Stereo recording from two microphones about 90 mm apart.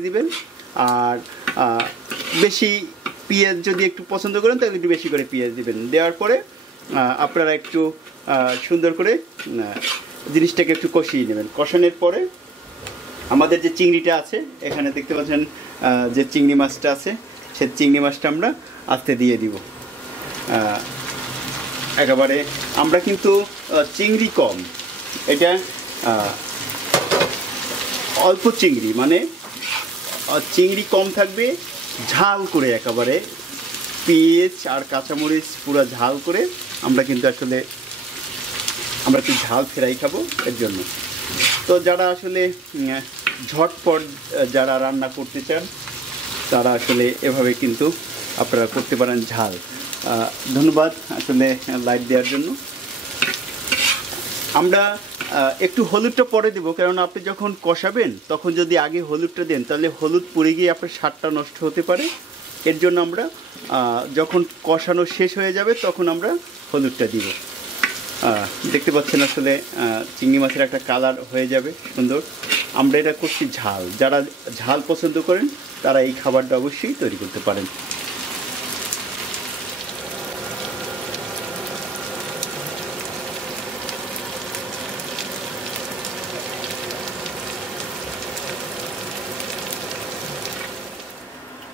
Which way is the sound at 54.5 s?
45° right (ahead or behind).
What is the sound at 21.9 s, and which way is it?
Speech, 45° right (ahead or behind).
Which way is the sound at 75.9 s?
45° right (ahead or behind).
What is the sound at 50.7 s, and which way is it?
Speech, 25° right (ahead or behind).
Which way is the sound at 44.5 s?
55° right (ahead or behind).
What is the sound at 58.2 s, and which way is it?
Speech, 55° right (ahead or behind).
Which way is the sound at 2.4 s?
50° right (ahead or behind).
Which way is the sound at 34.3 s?
55° right (ahead or behind).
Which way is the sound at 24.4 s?
50° right (ahead or behind).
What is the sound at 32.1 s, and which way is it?
Speech, 60° right (ahead or behind).